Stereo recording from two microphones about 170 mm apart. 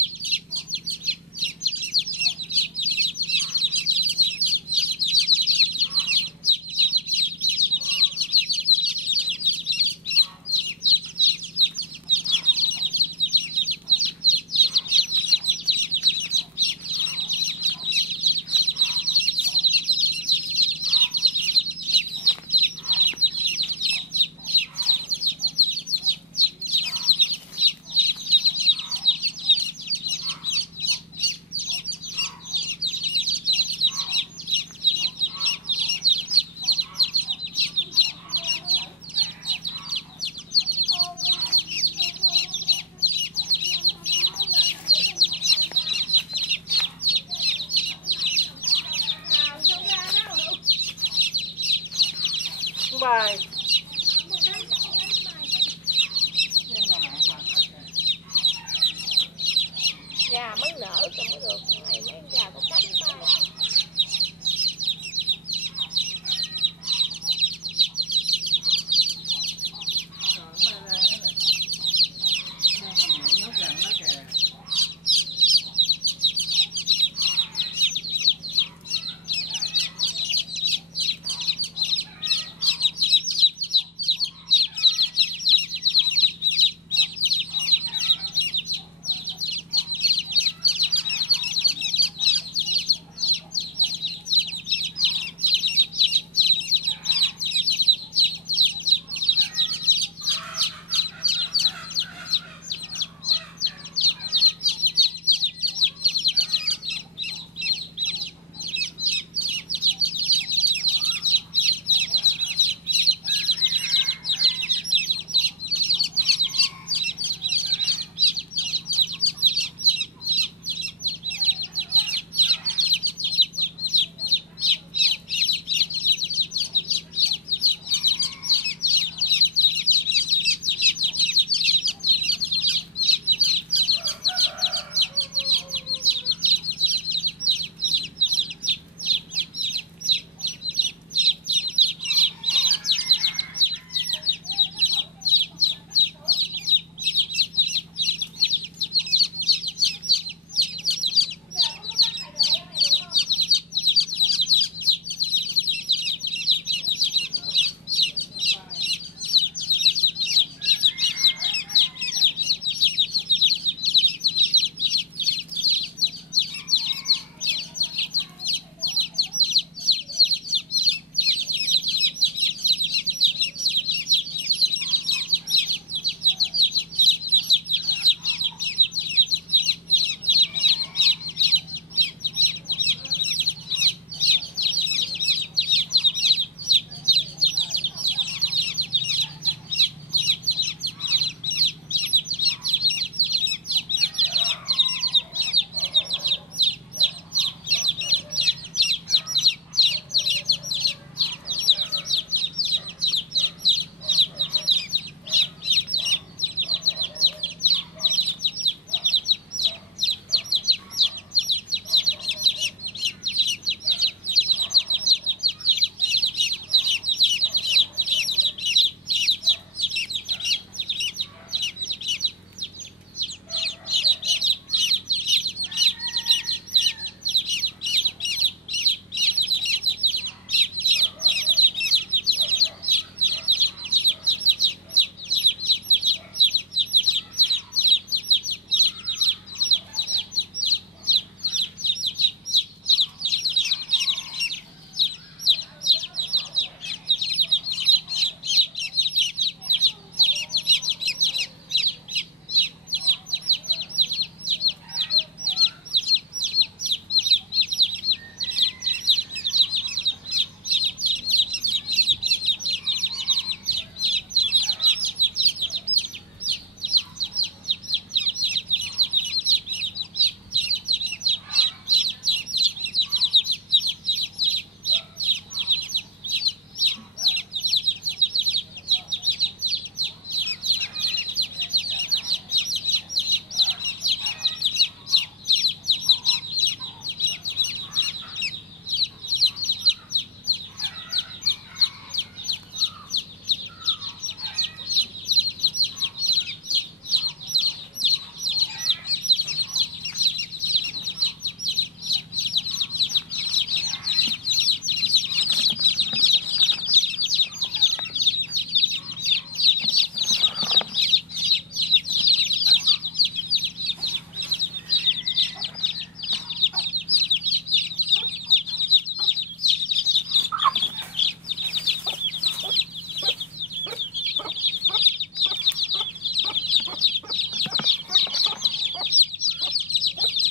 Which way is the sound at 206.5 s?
10° right (ahead or behind).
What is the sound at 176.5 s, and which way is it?
Chicken, 55° left (ahead or behind).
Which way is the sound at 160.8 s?
5° left (ahead or behind).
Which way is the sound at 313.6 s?
10° right (ahead or behind).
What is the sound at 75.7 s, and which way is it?
Chicken, 10° right (ahead or behind).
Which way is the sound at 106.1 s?
5° right (ahead or behind).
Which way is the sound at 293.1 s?
10° left (ahead or behind).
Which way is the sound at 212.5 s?
Centre (ahead or behind).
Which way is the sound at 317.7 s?
10° left (ahead or behind).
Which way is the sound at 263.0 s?
10° right (ahead or behind).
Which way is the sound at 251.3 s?
Centre (ahead or behind).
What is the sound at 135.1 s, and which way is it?
Bird, 10° right (ahead or behind).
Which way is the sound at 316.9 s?
10° right (ahead or behind).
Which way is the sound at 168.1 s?
15° left (ahead or behind).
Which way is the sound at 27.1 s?
10° right (ahead or behind).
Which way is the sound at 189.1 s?
10° right (ahead or behind).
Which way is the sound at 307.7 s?
10° left (ahead or behind).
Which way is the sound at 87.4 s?
10° right (ahead or behind).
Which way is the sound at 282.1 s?
5° right (ahead or behind).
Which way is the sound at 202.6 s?
30° left (ahead or behind).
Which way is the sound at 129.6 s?
10° right (ahead or behind).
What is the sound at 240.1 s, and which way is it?
Chicken, 5° right (ahead or behind).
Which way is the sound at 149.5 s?
5° right (ahead or behind).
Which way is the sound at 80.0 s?
10° right (ahead or behind).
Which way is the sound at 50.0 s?
10° left (ahead or behind).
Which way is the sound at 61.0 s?
10° right (ahead or behind).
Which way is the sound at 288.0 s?
10° left (ahead or behind).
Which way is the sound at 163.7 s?
45° right (ahead or behind).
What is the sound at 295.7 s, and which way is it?
Bird, 10° right (ahead or behind).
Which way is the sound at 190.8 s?
5° right (ahead or behind).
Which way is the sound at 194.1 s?
5° right (ahead or behind).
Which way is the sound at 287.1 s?
15° left (ahead or behind).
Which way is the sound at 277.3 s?
10° right (ahead or behind).